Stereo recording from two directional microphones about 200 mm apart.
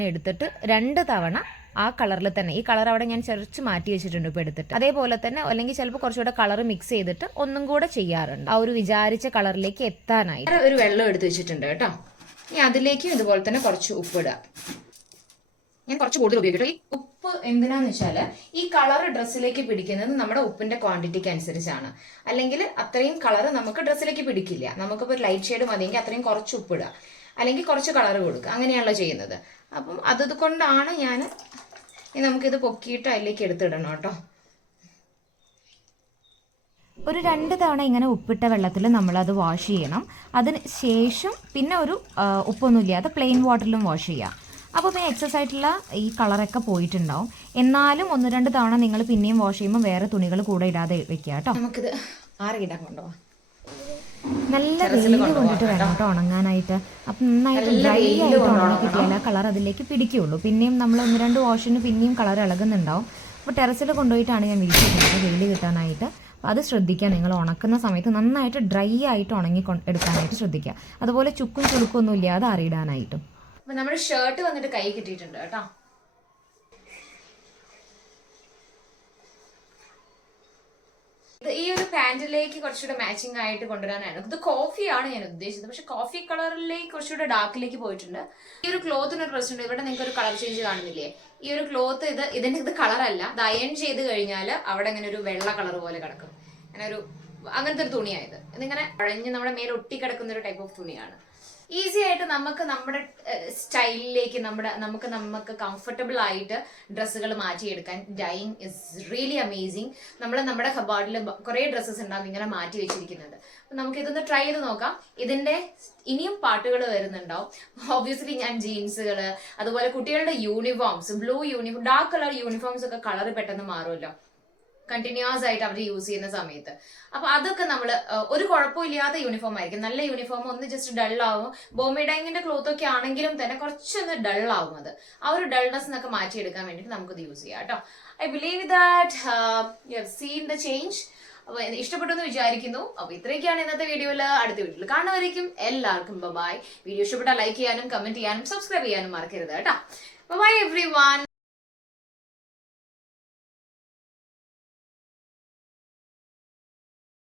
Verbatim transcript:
എടുത്തിട്ട് രണ്ട് തവണ ആ കളറിൽ തന്നെ, ഈ കളർ അവിടെ ഞാൻ ചെറിച്ച് മാറ്റി വെച്ചിട്ടുണ്ട് ഇപ്പോൾ എടുത്തിട്ട്, അതേപോലെ തന്നെ അല്ലെങ്കിൽ ചിലപ്പോൾ കുറച്ചുകൂടെ കളർ മിക്സ് ചെയ്തിട്ട് ഒന്നും കൂടെ ചെയ്യാറുണ്ട് ആ ഒരു വിചാരിച്ച കളറിലേക്ക് എത്താനായി. ഒരു വെള്ളം എടുത്ത് വെച്ചിട്ടുണ്ട് കേട്ടോ. ഇനി അതിലേക്കും ഇതുപോലെ തന്നെ കുറച്ച് ഉപ്പിടുക. ഞാൻ കുറച്ച് കൂടുതൽ ഉപയോഗിക്കട്ടോ. ഈ ഉപ്പ് എന്തിനാന്ന് വെച്ചാല് ഈ കളർ ഡ്രസ്സിലേക്ക് പിടിക്കുന്നത് നമ്മുടെ ഉപ്പിന്റെ ക്വാണ്ടിറ്റിക്ക് അനുസരിച്ചാണ്. അല്ലെങ്കിൽ അത്രയും കളർ നമുക്ക് ഡ്രസ്സിലേക്ക് പിടിക്കില്ല. നമുക്കിപ്പോൾ ലൈറ്റ് ഷെയ്ഡ് മതിയെങ്കിൽ അത്രയും കുറച്ച് ഉപ്പിടുക, അല്ലെങ്കിൽ കുറച്ച് കളർ കൊടുക്കുക, അങ്ങനെയാണല്ലോ ചെയ്യുന്നത്. അപ്പം അതുകൊണ്ടാണ് ഞാൻ നമുക്കിത് പൊക്കിയിട്ട് അതിലേക്ക് എടുത്തിടണം കേട്ടോ. ഒരു രണ്ട് തവണ ഇങ്ങനെ ഉപ്പിട്ട വെള്ളത്തിൽ നമ്മളത് വാഷ് ചെയ്യണം. അതിന് ശേഷം പിന്നെ ഒരു ഉപ്പൊന്നുമില്ലാതെ പ്ലെയിൻ വാട്ടറിലും വാഷ് ചെയ്യാം. അപ്പോൾ പിന്നെ എക്സസ് ആയിട്ടുള്ള ഈ കളറൊക്കെ പോയിട്ടുണ്ടാവും. എന്നാലും ഒന്ന് രണ്ട് തവണ നിങ്ങൾ പിന്നെയും വാഷ് ചെയ്യുമ്പോൾ വേറെ തുണികൾ കൂടെ ഇടാതെ വെക്കുക കേട്ടോ. നമുക്കിത് ആറിയിടാൻ കൊണ്ടുപോകാം. നല്ല വെയിൽ കൊണ്ടിട്ട് വേണം കേട്ടോ ഉണങ്ങാനായിട്ട്. അപ്പം നന്നായിട്ട് ഡ്രൈ ആയിട്ട് ഉണങ്ങി കിട്ടിയാൽ ആ കളർ അതിലേക്ക് പിടിക്കുകയുള്ളൂ. പിന്നെയും നമ്മൾ ഒന്ന് രണ്ട് വാഷിന് പിന്നെയും കളർ ഇളകുന്നുണ്ടാവും. അപ്പോൾ ടെറസിൽ കൊണ്ടുപോയിട്ടാണ് ഞാൻ വിരിച്ചിട്ടുള്ളത് വെയിൽ കിട്ടാനായിട്ട്. അത് ശ്രദ്ധിക്കുക, നിങ്ങൾ ഉണക്കുന്ന സമയത്ത് നന്നായിട്ട് ഡ്രൈ ആയിട്ട് ഉണങ്ങി എടുക്കാനായിട്ട് ശ്രദ്ധിക്കുക. അതുപോലെ ചുക്കും ചുളുക്കൊന്നും ഇല്ലാതെ അറിയിടാനായിട്ടും. അപ്പം നമ്മുടെ ഷർട്ട് വന്നിട്ട് കൈ കിട്ടിയിട്ടുണ്ട് കേട്ടോ. ഈ ഒരു പാന്റിലേക്ക് കുറച്ചുകൂടെ മാച്ചിങ് ആയിട്ട് കൊണ്ടുവരാനാണ്. ഇത് കോഫിയാണ് ഞാൻ ഉദ്ദേശിച്ചത്, പക്ഷെ കോഫി കളറിലേക്ക് കുറച്ചുകൂടെ ഡാർക്കിലേക്ക് പോയിട്ടുണ്ട്. ഈ ഒരു ക്ലോത്തിന് ഒരു പ്രശ്നമുണ്ട്. ഇവിടെ നിങ്ങൾക്ക് ഒരു കളർ ചേഞ്ച് കാണുന്നില്ലേ? ഈ ഒരു ക്ലോത്ത് ഇത് ഇതിന്റെ ഇത് കളറല്ല, ഇത് അയൺ ചെയ്ത് കഴിഞ്ഞാൽ അവിടെ ഇങ്ങനെ ഒരു വെള്ള കളർ പോലെ കിടക്കും. അങ്ങനെ ഒരു അങ്ങനത്തെ ഒരു തുണിയായത്. ഇതിങ്ങനെ അഴഞ്ഞ് നമ്മുടെ മേൽ ഒട്ടി കിടക്കുന്ന ഒരു ടൈപ്പ് ഓഫ് തുണിയാണ്. ഈസി ആയിട്ട് നമുക്ക് നമ്മുടെ സ്റ്റൈലിലേക്ക് നമ്മുടെ നമുക്ക് നമുക്ക് കംഫർട്ടബിൾ ആയിട്ട് ഡ്രസ്സുകൾ മാറ്റിയെടുക്കാൻ ഡൈയിങ് ഇസ് റിയലി അമേസിങ്. നമ്മൾ നമ്മുടെ കബാർഡിൽ കുറേ ഡ്രസ്സസ് ഉണ്ടാവും ഇങ്ങനെ മാറ്റി വെച്ചിരിക്കുന്നത്. അപ്പം നമുക്ക് ഇതൊന്ന് ട്രൈ ചെയ്ത് നോക്കാം. ഇതിന്റെ ഇനിയും പാട്ടുകൾ വരുന്നുണ്ടാവും. ഒബ്വിയസ്ലി ഞാൻ ജീൻസുകൾ, അതുപോലെ കുട്ടികളുടെ uniforms, blue uniform, dark colour uniforms ഒക്കെ കളർ പെട്ടെന്ന് മാറുമല്ലോ കണ്ടിന്യൂസ് ആയിട്ട് അവർ യൂസ് ചെയ്യുന്ന സമയത്ത്. അപ്പൊ അതൊക്കെ നമ്മൾ ഒരു കുഴപ്പമില്ലാത്ത യൂണിഫോം ആയിരിക്കും. നല്ല യൂണിഫോം ഒന്ന് ജസ്റ്റ് ഡൾ ആവും. ബോംബെ ഡൈങ്ങിന്റെ ക്ലോത്ത് ഒക്കെ ആണെങ്കിലും തന്നെ കുറച്ചൊന്ന് ഡൾ ആവും. അത് ആ ഒരു ഡൾനെസ് എന്നൊക്കെ മാറ്റിയെടുക്കാൻ വേണ്ടിയിട്ട് നമുക്കത് യൂസ് ചെയ്യാം കേട്ടോ. I believe that you have seen the change. അപ്പൊ ഇഷ്ടപ്പെട്ടെന്ന് വിചാരിക്കുന്നു. അപ്പൊ ഇത്രയൊക്കെയാണ് ഇന്നത്തെ വീഡിയോയിൽ. അടുത്ത വീഡിയോയിൽ കാണുന്നവരേക്കും എല്ലാവർക്കും ബൈ. വീഡിയോ ഇഷ്ടപ്പെട്ടാൽ ലൈക്ക് ചെയ്യാനും കമന്റ് ചെയ്യാനും സബ്സ്ക്രൈബ് ചെയ്യാനും മറക്കരുത് കേട്ടോ. By everyone.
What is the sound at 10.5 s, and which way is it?
A woman's voice, 45° left (ahead or behind).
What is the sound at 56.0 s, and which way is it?
Speech, 15° right (ahead or behind).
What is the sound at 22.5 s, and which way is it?
A woman's voice, 50° left (ahead or behind).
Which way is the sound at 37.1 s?
10° right (ahead or behind).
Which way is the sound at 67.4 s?
15° right (ahead or behind).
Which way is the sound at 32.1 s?
50° left (ahead or behind).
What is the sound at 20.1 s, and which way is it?
A woman's voice, 55° left (ahead or behind).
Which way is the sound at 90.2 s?
5° left (ahead or behind).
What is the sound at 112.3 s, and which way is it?
A woman's voice, 5° left (ahead or behind).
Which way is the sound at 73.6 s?
Centre (ahead or behind).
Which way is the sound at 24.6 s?
45° left (ahead or behind).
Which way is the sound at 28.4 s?
50° left (ahead or behind).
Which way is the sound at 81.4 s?
5° left (ahead or behind).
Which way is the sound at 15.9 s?
45° left (ahead or behind).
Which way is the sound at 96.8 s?
Centre (ahead or behind).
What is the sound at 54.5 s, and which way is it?
Speech, 15° right (ahead or behind).